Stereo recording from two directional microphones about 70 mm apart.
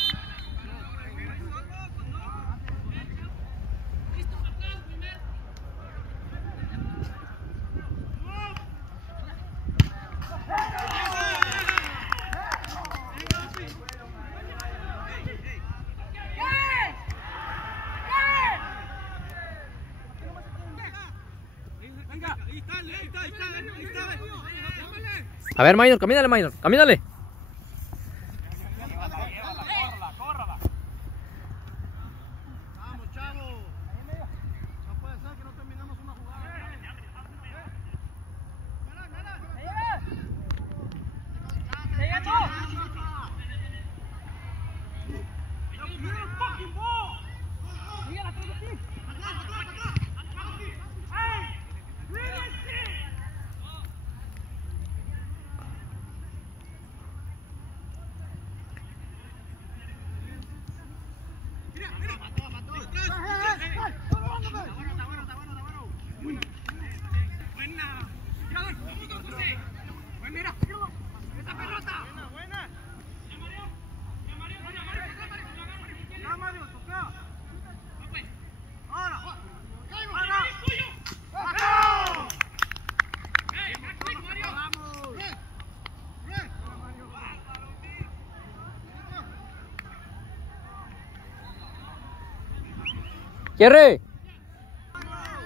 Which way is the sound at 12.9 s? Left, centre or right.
Centre.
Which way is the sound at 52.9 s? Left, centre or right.
Right.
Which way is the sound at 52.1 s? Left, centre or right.
Right.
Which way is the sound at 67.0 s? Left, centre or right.
Right.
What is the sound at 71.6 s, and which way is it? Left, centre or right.
Vehicle, centre.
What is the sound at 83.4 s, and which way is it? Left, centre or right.
Duck, centre.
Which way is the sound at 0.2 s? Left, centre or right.
Right.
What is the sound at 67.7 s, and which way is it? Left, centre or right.
Vehicle, right.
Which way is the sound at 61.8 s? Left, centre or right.
Right.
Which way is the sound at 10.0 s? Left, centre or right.
Right.